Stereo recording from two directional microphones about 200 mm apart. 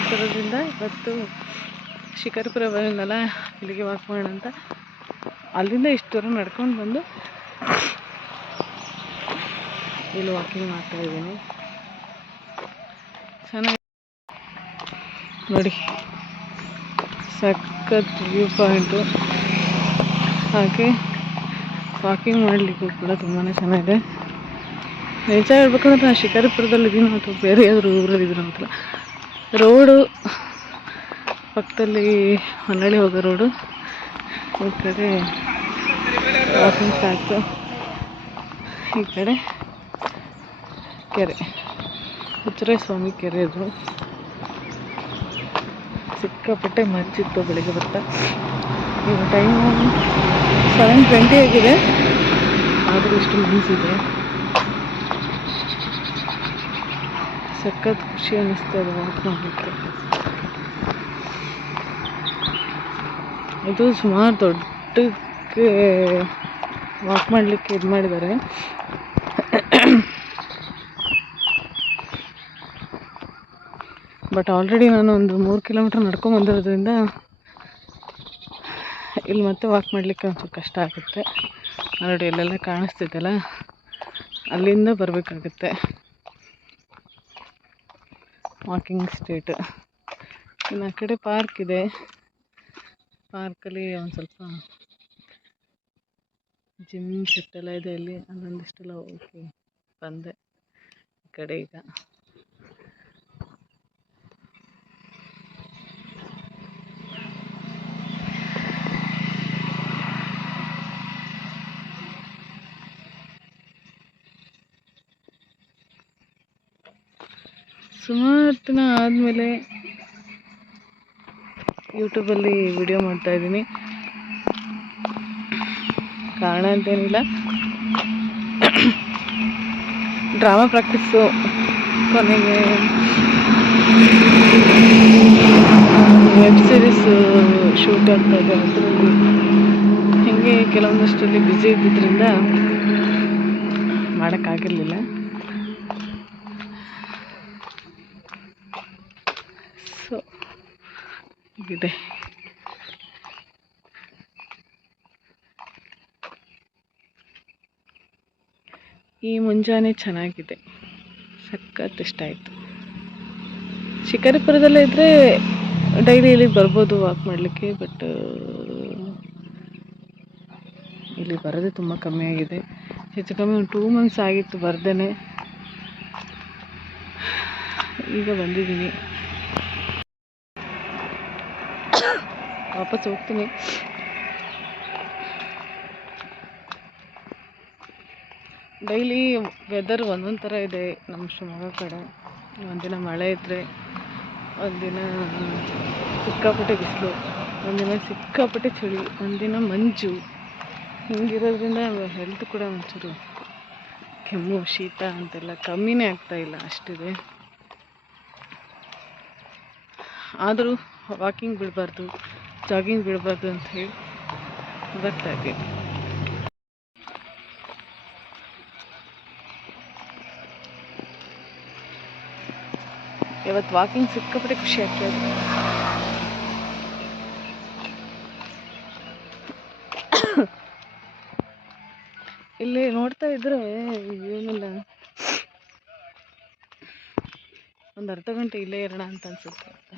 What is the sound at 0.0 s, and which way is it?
Vehicle, 30° right (ahead or behind).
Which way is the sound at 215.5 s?
30° left (ahead or behind).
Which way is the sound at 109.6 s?
20° left (ahead or behind).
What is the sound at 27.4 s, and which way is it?
Speech, 10° right (ahead or behind).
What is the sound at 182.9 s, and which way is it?
Speech, 10° right (ahead or behind).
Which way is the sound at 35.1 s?
45° right (ahead or behind).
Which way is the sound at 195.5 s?
45° left (ahead or behind).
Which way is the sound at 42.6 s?
Centre (ahead or behind).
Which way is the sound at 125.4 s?
10° right (ahead or behind).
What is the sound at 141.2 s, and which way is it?
Speech, 50° left (ahead or behind).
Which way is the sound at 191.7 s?
10° left (ahead or behind).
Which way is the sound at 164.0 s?
5° right (ahead or behind).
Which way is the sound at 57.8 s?
Centre (ahead or behind).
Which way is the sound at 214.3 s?
10° left (ahead or behind).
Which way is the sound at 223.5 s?
5° right (ahead or behind).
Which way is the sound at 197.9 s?
10° right (ahead or behind).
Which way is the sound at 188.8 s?
5° right (ahead or behind).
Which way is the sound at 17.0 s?
Centre (ahead or behind).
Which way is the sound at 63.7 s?
5° right (ahead or behind).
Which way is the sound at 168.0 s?
Centre (ahead or behind).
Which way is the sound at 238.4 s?
Centre (ahead or behind).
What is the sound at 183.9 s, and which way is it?
Vehicle, 45° right (ahead or behind).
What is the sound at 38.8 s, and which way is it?
Speech, 5° right (ahead or behind).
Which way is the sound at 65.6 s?
5° right (ahead or behind).